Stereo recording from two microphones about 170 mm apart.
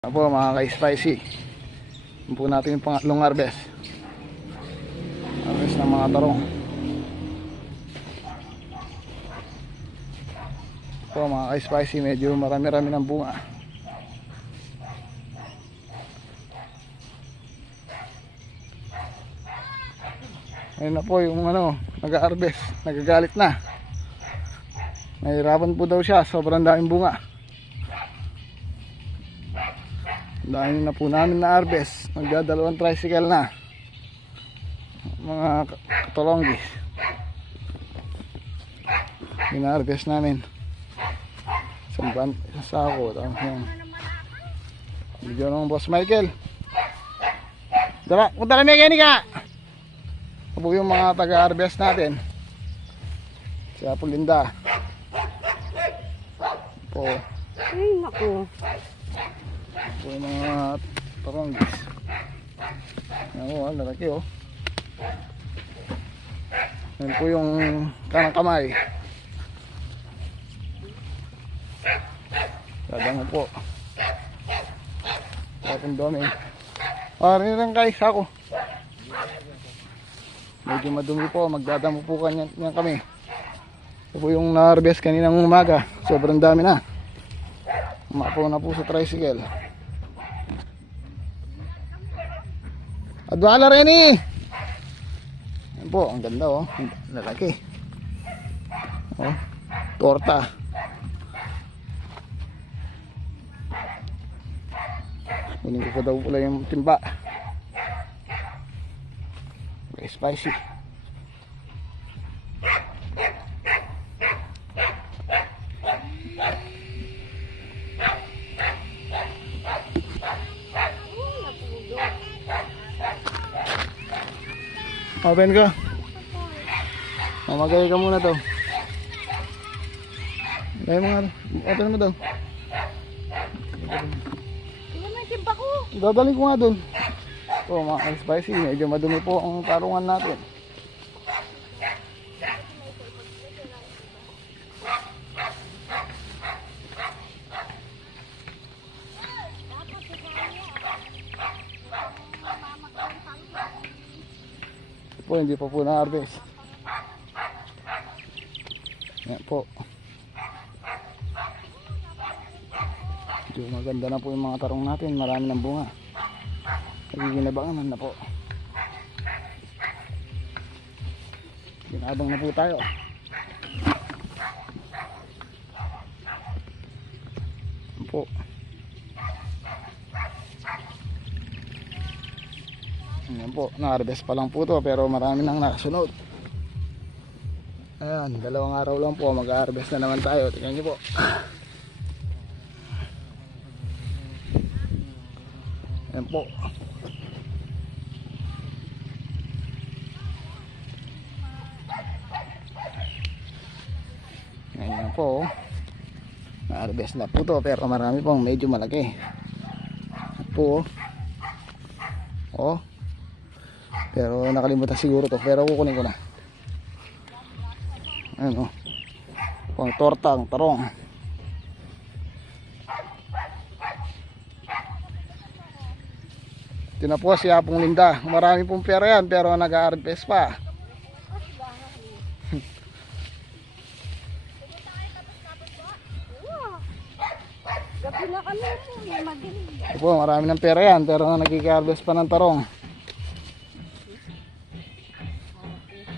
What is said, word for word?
Apo mga ka-spicy, yun po natin yung pangatlong harvest harvest ng mga tarong. Apo mga ka-spicy, medyo marami-rami ng bunga. Ayun na po yung ano, nag-harvest, nagagalit na. Nahirapan po daw siya, sobrang daming bunga. Dahil na po namin na harvest, magdadalawang tricycle na mga katolonggis gina-harvest namin. Isang sako. Video ng Boss Michael. Dara, punta na may ka. Ito po yung mga taga-harvest natin. Si Apo Linda po. Ay naku, po yung mga taronggis. Ayan o, lalaki o. Ayan po yung kanang kamay. Dadang po. Tapos dami. Ah, rin lang guys ako. Medyo madumi po, magdadamo po kanyan kami. Ito po yung na-harvest kaninang umaga. Sobrang dami na. Umapaw na po sa tricycle. Adwala Reni. Ayan po, ang ganda oh. Lalaki oh, torta. Kunin ko pa daw pala yung timba. Okay, spicy. Open ka. Mamagay ka muna daw. Dahil mga open mo daw. Hindi mo yung timba ko. Dadaling ko nga doon. O mga spicy, medyo madumi po ang tarungan natin. Po, hindi pa po na-harvest. Yan po. Medyo maganda na po yung mga tarong natin. Marami ng bunga. Nagiginabangan na po. Ginabang na po tayo. Yan po. Ayan po, na-harvest pa lang po to, pero marami nang nakasunod. Ayan, dalawang araw lang po, mag-harvest na naman tayo. Tingnan nyo po. Ayan po. Ayan po. Na-harvest na po to, pero marami pong medyo malaki. Ayan po. Oh. Pero nakalimutan siguro to, pero kukunin ko na. Ayan o, pang tortang tarong. Ito na po si Apong Linda. Marami pong pera yan, pero nag-harvest pa. Ito po, marami ng pera yan, pero nag-harvest pa ng tarong.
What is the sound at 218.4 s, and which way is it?
A man's voice, 10° left (ahead or behind).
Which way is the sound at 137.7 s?
20° left (ahead or behind).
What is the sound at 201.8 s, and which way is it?
Music, 25° left (ahead or behind).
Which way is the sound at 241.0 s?
25° left (ahead or behind).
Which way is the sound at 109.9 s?
40° left (ahead or behind).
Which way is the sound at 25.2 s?
20° left (ahead or behind).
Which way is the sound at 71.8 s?
55° right (ahead or behind).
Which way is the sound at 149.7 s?
40° right (ahead or behind).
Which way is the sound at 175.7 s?
35° left (ahead or behind).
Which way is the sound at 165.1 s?
25° left (ahead or behind).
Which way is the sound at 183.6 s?
10° right (ahead or behind).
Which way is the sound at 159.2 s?
35° left (ahead or behind).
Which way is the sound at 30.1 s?
45° right (ahead or behind).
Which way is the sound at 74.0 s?
50° right (ahead or behind).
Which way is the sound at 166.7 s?
20° right (ahead or behind).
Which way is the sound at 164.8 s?
40° left (ahead or behind).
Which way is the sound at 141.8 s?
50° right (ahead or behind).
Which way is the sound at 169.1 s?
55° right (ahead or behind).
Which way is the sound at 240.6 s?
10° left (ahead or behind).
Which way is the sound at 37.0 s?
65° right (ahead or behind).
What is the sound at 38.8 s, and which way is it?
Dog, 70° right (ahead or behind).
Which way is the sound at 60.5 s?
Centre (ahead or behind).